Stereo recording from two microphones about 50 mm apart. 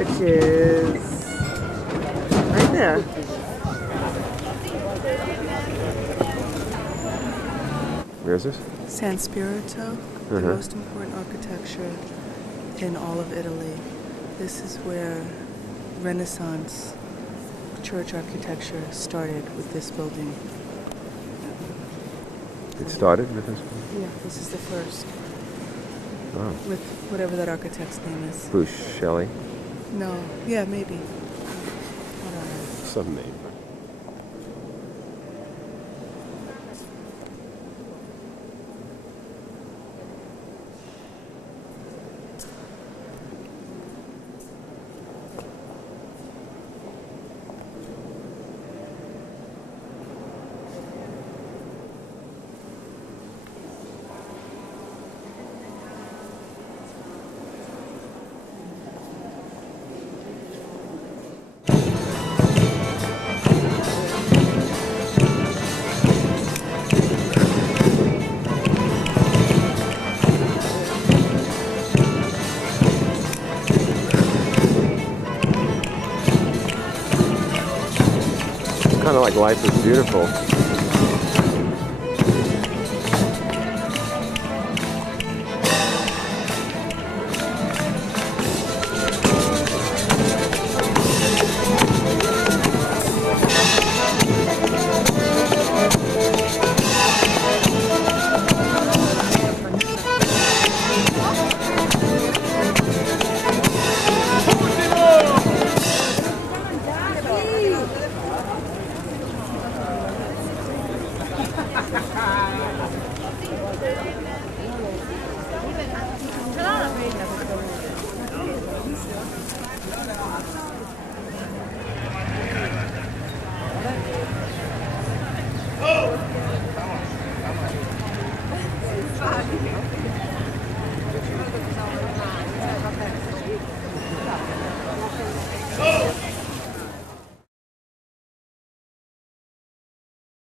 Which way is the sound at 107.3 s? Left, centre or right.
Left.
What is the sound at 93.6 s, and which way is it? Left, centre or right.
Music, centre.